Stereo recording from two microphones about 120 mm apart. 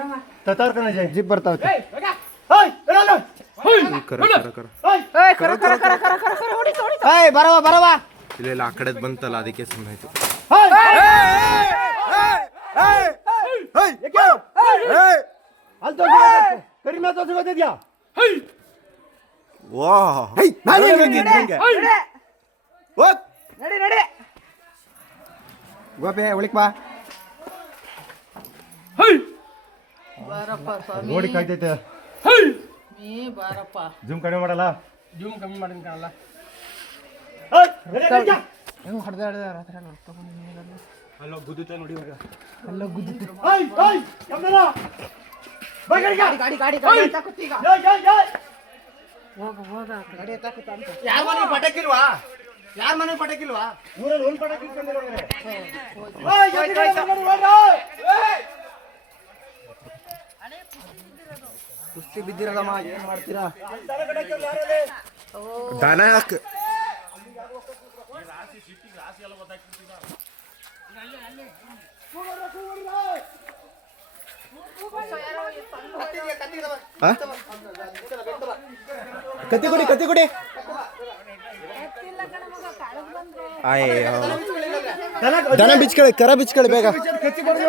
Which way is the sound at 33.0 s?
50° right (ahead or behind).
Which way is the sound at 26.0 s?
30° right (ahead or behind).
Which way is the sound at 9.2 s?
10° right (ahead or behind).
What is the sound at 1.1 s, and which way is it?
Speech, 30° left (ahead or behind).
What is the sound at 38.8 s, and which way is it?
Speech, 10° left (ahead or behind).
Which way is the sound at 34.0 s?
20° right (ahead or behind).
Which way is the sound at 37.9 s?
25° right (ahead or behind).